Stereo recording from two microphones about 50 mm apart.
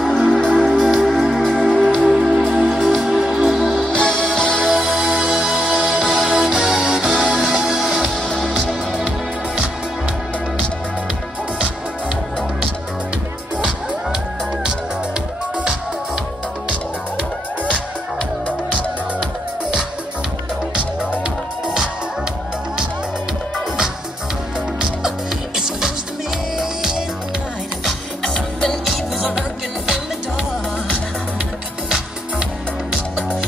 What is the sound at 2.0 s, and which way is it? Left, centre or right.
Music, centre.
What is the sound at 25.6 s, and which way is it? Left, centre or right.
Music, centre.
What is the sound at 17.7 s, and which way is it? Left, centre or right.
Music, left.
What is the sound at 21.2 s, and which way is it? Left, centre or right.
Music, right.